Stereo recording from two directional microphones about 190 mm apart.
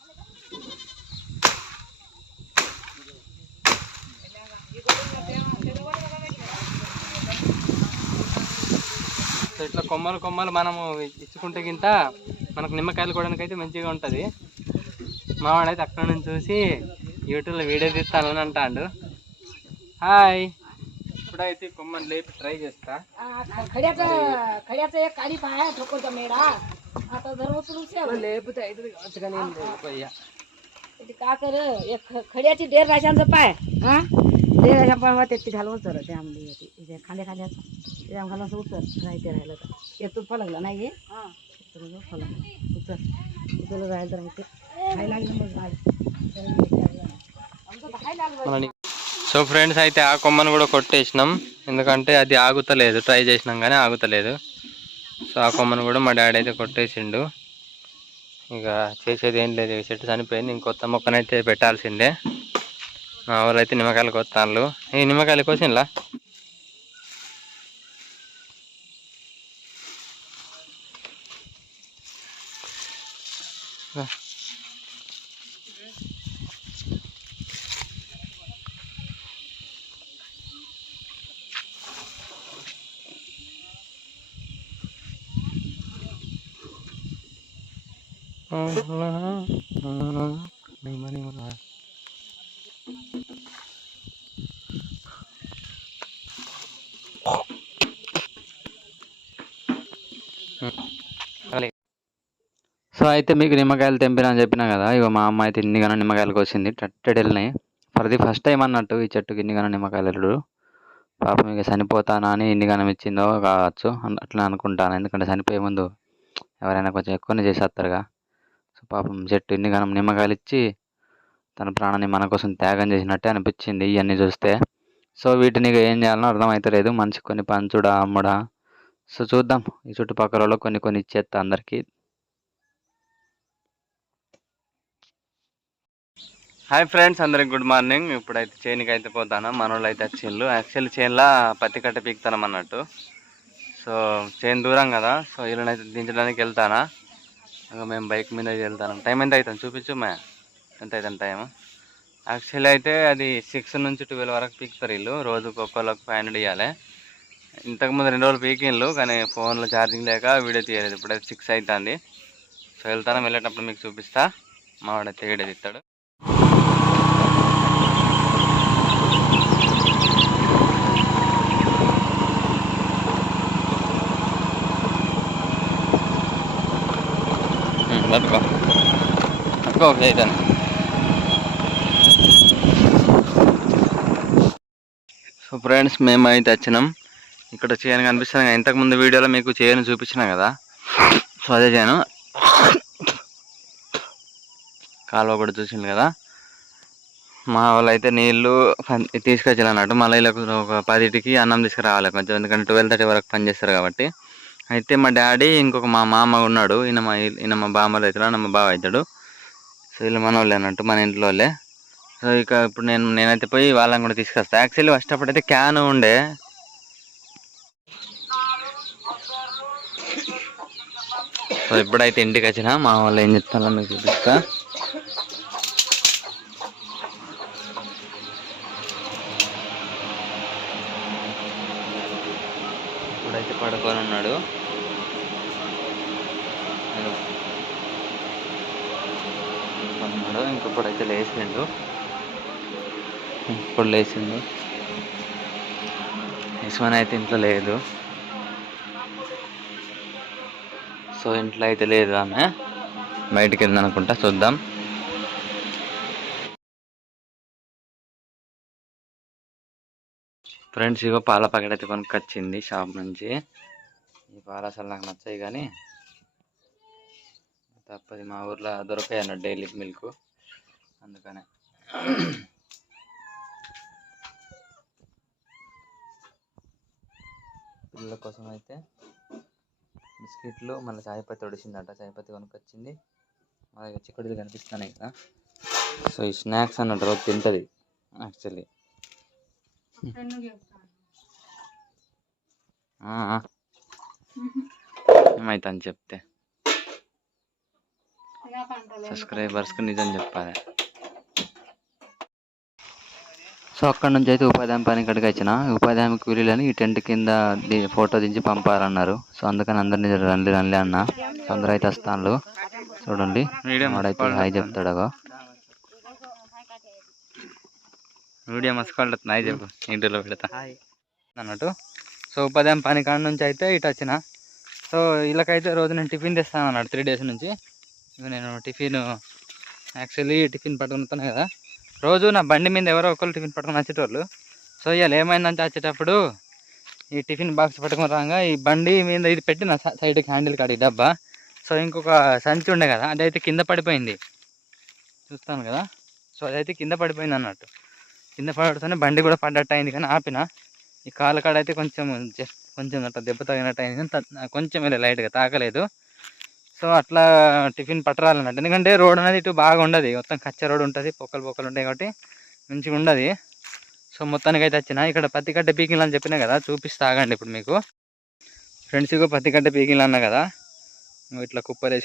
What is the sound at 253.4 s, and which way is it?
A man's voice, 25° right (ahead or behind).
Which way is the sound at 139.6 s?
5° left (ahead or behind).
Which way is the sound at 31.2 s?
30° right (ahead or behind).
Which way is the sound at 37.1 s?
20° right (ahead or behind).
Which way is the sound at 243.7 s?
Centre (ahead or behind).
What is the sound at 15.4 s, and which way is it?
Speech, centre (ahead or behind).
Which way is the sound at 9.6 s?
Centre (ahead or behind).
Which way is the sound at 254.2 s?
Centre (ahead or behind).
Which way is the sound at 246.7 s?
5° left (ahead or behind).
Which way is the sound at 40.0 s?
35° right (ahead or behind).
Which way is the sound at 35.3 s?
20° right (ahead or behind).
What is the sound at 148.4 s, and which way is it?
Speech, 15° right (ahead or behind).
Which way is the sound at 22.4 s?
10° right (ahead or behind).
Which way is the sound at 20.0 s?
Centre (ahead or behind).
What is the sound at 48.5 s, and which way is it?
Speech, 25° right (ahead or behind).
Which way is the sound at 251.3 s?
5° left (ahead or behind).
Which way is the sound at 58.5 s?
5° left (ahead or behind).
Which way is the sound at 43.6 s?
40° right (ahead or behind).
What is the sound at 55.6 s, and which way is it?
Speech, 5° left (ahead or behind).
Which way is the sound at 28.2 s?
5° left (ahead or behind).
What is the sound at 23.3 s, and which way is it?
Speech, 25° right (ahead or behind).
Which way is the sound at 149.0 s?
10° left (ahead or behind).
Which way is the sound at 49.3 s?
Centre (ahead or behind).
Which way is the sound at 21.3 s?
15° left (ahead or behind).